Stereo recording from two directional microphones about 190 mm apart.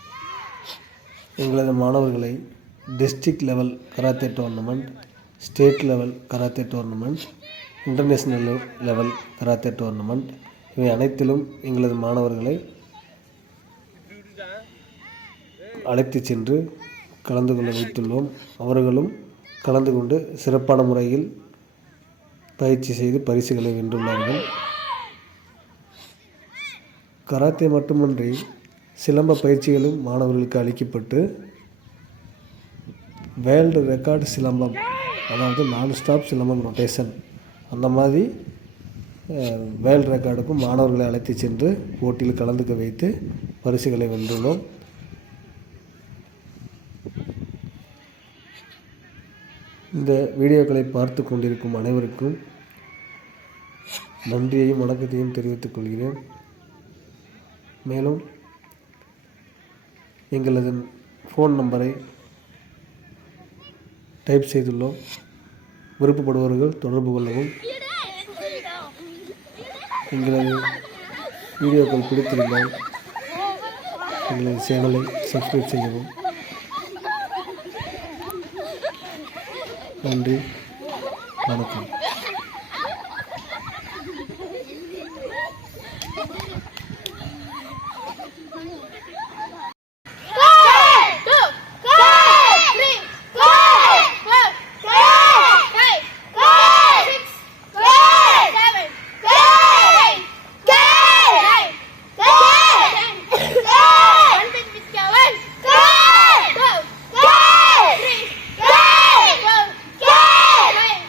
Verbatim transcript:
எங்களது மாணவர்களை district level karate tournament, state level karate tournament, international level karate tournament இவை அனைத்திலும் எங்களது மாணவர்களை அழைத்து சென்று கலந்து கொள்ள வைத்துள்ளோம். அவர்களும் கலந்து கொண்டு சிறப்பான முறையில் பயிற்சி செய்து பரிசுகளை வென்றுள்ளார்கள். கராத்தே மட்டுமன்றி சிலம்ப பயிற்சிகளும் மாணவர்களுக்கு அளிக்கப்பட்டு வேர்ல்டு ரெக்கார்டு சிலம்பம், அதாவது நான் ஸ்டாப் சிலம்பம் ரொட்டேஷன், அந்த மாதிரி வேர்ல்டு ரெக்கார்டுக்கும் மாணவர்களை அழைத்து சென்று போட்டியில் கலந்துக்க வைத்து பரிசுகளை வென்றுள்ளோம். இந்த வீடியோக்களை பார்த்து கொண்டிருக்கும் அனைவருக்கும் நன்றியையும் வணக்கத்தையும் தெரிவித்துக் கொள்கிறேன். மேலும் எங்களது ஃபோன் நம்பரை டைப் செய்துள்ளோம். விருப்பப்படுபவர்கள் தொடர்பு கொள்ளவும். எங்களது வீடியோக்கள் பிடித்திருந்தால் எங்களது சேனலை சப்ஸ்கிரைப் செய்யவும். நன்றி, வணக்கம்.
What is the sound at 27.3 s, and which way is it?
A man's voice, 40° right (ahead or behind).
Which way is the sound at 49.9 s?
35° right (ahead or behind).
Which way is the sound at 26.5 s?
65° right (ahead or behind).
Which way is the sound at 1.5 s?
35° right (ahead or behind).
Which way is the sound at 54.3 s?
40° right (ahead or behind).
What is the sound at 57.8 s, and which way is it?
A man's voice, 40° right (ahead or behind).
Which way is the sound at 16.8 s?
60° right (ahead or behind).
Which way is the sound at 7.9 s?
40° right (ahead or behind).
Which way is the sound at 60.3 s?
40° right (ahead or behind).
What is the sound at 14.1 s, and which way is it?
Vehicle, 60° right (ahead or behind).